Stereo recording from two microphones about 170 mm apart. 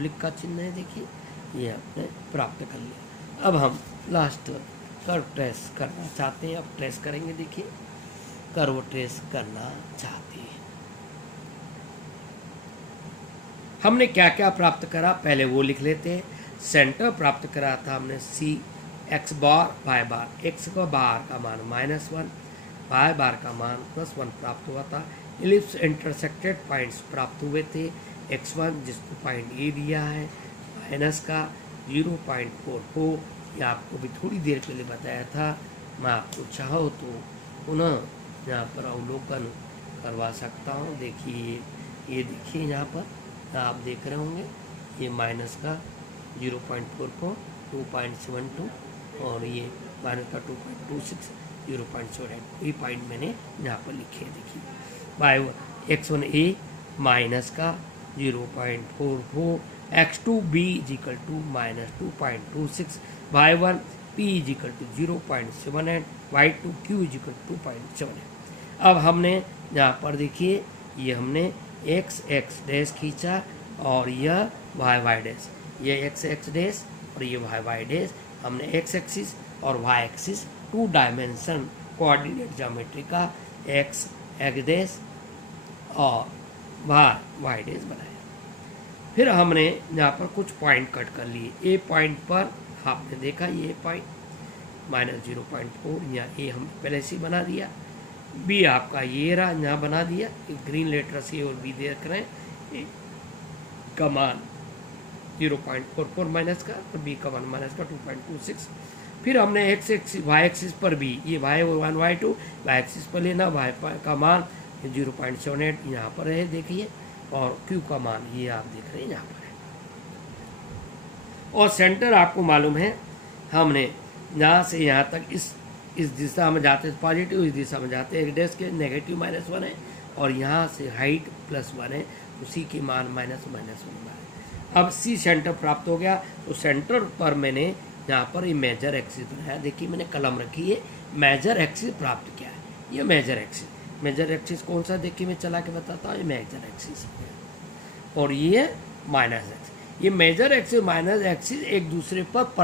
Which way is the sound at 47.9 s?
50° left (ahead or behind).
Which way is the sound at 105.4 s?
55° left (ahead or behind).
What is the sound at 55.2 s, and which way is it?
Speech, 50° left (ahead or behind).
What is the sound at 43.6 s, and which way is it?
Speech, 50° left (ahead or behind).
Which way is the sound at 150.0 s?
55° left (ahead or behind).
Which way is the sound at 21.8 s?
55° left (ahead or behind).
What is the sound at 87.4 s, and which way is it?
Speech, 50° left (ahead or behind).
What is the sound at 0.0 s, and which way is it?
Speech, 50° left (ahead or behind).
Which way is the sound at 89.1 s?
50° left (ahead or behind).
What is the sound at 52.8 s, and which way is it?
Speech, 50° left (ahead or behind).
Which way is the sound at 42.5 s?
50° left (ahead or behind).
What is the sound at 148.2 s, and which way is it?
Speech, 55° left (ahead or behind).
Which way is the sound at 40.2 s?
55° left (ahead or behind).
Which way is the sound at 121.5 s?
50° left (ahead or behind).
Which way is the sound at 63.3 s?
50° left (ahead or behind).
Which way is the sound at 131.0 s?
55° left (ahead or behind).